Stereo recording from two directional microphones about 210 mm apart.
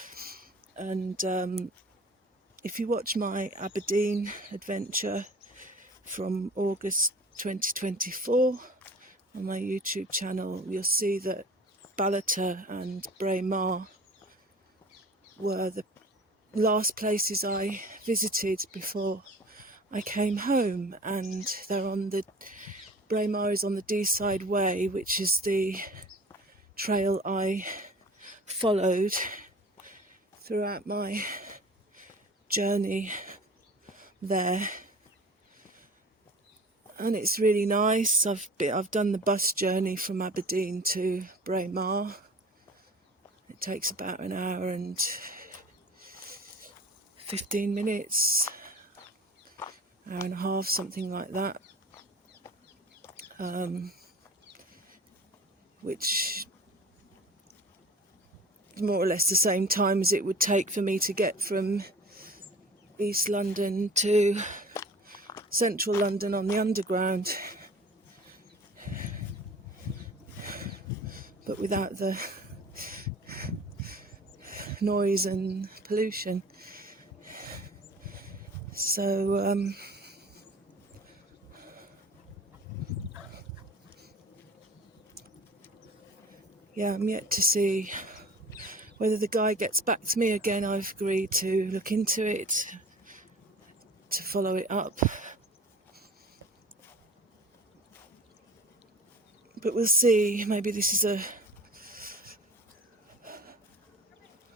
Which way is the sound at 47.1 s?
30° right (ahead or behind).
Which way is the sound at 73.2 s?
45° right (ahead or behind).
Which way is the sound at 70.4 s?
45° right (ahead or behind).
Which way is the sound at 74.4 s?
45° right (ahead or behind).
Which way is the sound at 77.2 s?
45° right (ahead or behind).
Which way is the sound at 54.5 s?
40° right (ahead or behind).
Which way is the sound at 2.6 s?
40° right (ahead or behind).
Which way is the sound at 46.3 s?
45° right (ahead or behind).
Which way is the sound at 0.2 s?
45° right (ahead or behind).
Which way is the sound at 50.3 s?
45° right (ahead or behind).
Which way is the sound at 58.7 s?
45° right (ahead or behind).